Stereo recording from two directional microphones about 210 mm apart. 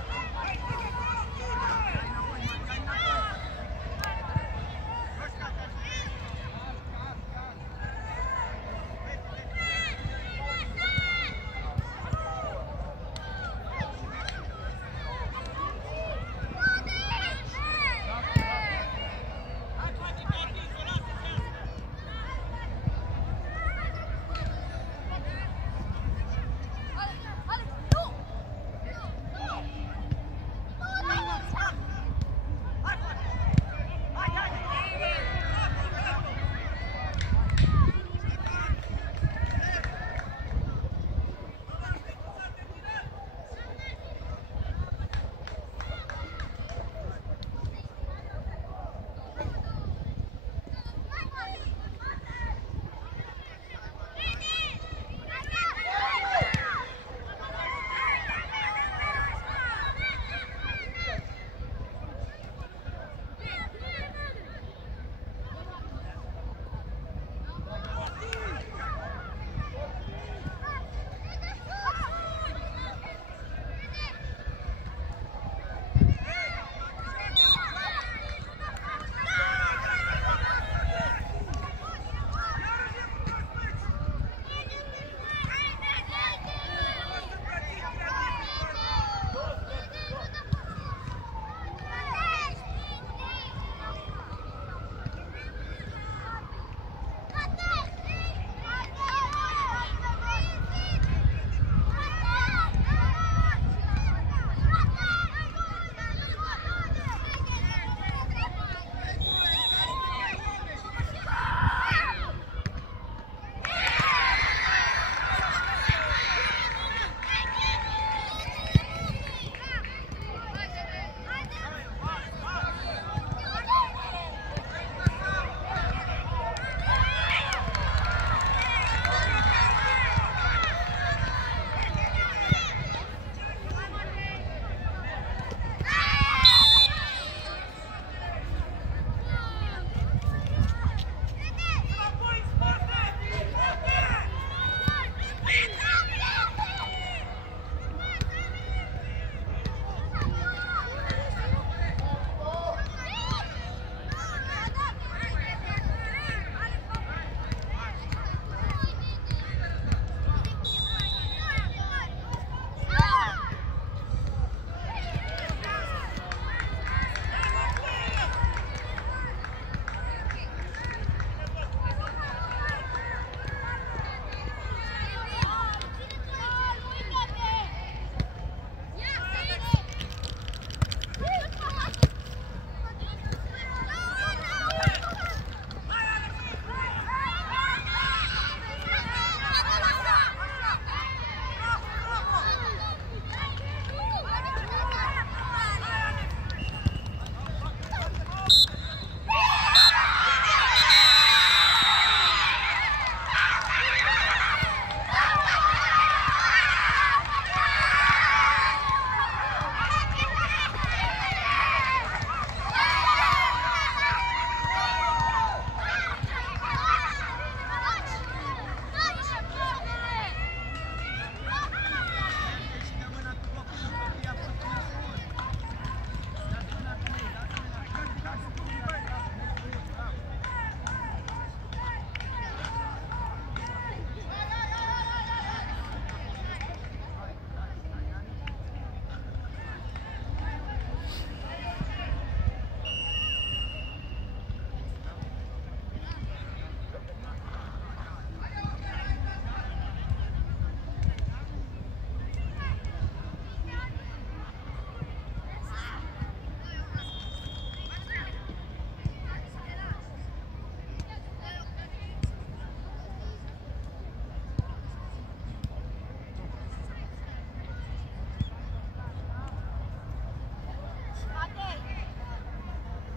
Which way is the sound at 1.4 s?
50° left (ahead or behind).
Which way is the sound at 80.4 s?
50° left (ahead or behind).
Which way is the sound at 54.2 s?
35° left (ahead or behind).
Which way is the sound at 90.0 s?
Centre (ahead or behind).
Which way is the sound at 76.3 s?
10° left (ahead or behind).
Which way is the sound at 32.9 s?
15° left (ahead or behind).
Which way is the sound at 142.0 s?
60° left (ahead or behind).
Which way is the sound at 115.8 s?
55° left (ahead or behind).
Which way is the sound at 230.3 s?
35° left (ahead or behind).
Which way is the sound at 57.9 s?
60° left (ahead or behind).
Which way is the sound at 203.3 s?
Centre (ahead or behind).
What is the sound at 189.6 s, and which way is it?
Honk, 50° right (ahead or behind).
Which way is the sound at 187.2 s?
5° right (ahead or behind).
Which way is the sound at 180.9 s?
35° right (ahead or behind).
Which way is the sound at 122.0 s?
5° right (ahead or behind).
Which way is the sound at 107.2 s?
20° left (ahead or behind).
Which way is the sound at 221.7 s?
15° left (ahead or behind).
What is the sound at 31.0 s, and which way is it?
Honk, 25° left (ahead or behind).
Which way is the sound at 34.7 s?
50° left (ahead or behind).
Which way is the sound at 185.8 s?
55° left (ahead or behind).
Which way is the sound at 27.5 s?
15° left (ahead or behind).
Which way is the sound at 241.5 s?
45° left (ahead or behind).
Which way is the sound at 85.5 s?
55° left (ahead or behind).